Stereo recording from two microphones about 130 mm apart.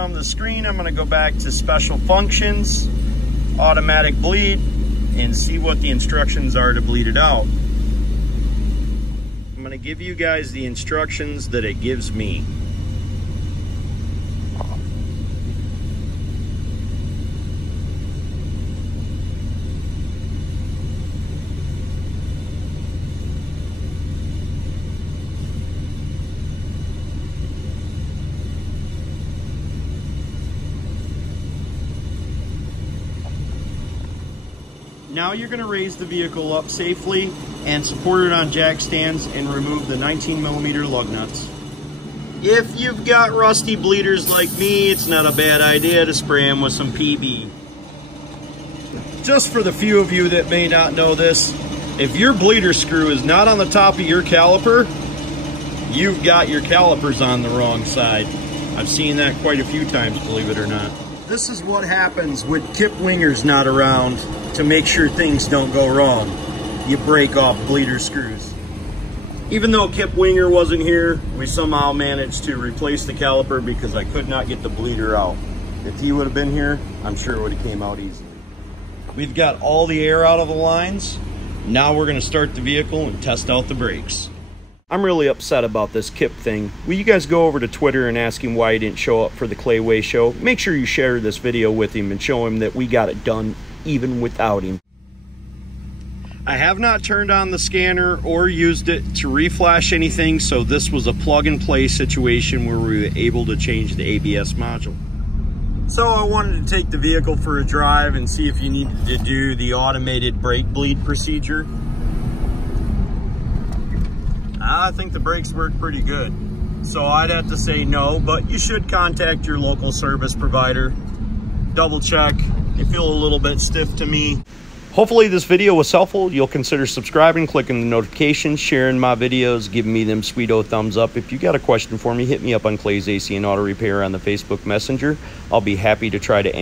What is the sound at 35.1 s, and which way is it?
Speech, 15° right (ahead or behind).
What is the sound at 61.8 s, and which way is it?
Speech, 25° right (ahead or behind).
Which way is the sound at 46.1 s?
10° right (ahead or behind).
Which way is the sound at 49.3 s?
15° right (ahead or behind).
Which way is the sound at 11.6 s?
10° right (ahead or behind).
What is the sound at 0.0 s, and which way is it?
Speech, 25° right (ahead or behind).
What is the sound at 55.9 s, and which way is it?
Speech, 10° right (ahead or behind).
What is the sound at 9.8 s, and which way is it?
Speech, 10° right (ahead or behind).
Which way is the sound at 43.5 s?
5° right (ahead or behind).